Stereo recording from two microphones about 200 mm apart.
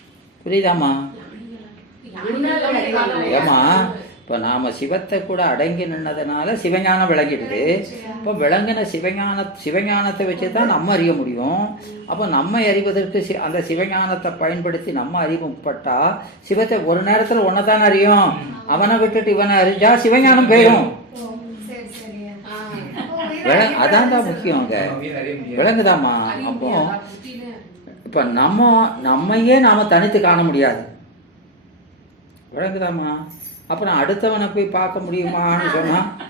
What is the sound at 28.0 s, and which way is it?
Speech, 55° left (ahead or behind).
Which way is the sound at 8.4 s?
55° left (ahead or behind).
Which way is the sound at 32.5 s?
55° left (ahead or behind).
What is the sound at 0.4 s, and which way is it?
Speech, 50° left (ahead or behind).